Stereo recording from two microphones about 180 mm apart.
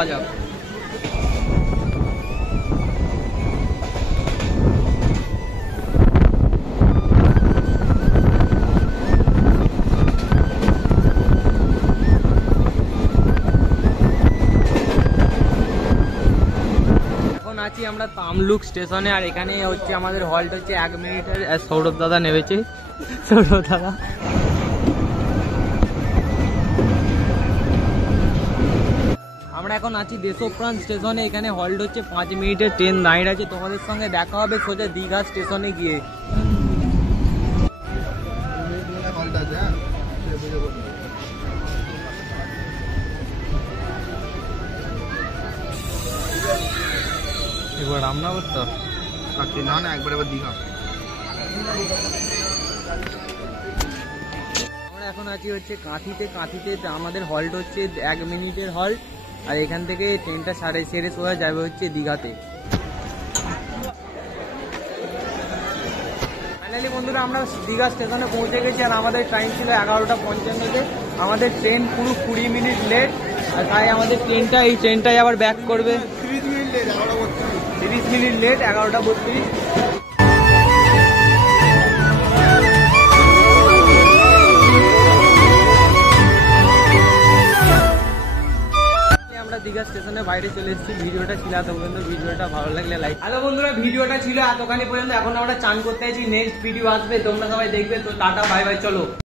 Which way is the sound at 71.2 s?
15° left (ahead or behind).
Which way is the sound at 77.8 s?
15° left (ahead or behind).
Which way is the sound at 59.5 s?
20° left (ahead or behind).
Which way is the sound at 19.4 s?
15° left (ahead or behind).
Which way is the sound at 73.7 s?
25° left (ahead or behind).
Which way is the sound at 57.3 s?
15° left (ahead or behind).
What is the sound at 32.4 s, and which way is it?
Speech, 5° left (ahead or behind).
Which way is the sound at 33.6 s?
15° left (ahead or behind).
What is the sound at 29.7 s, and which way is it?
Speech, 20° left (ahead or behind).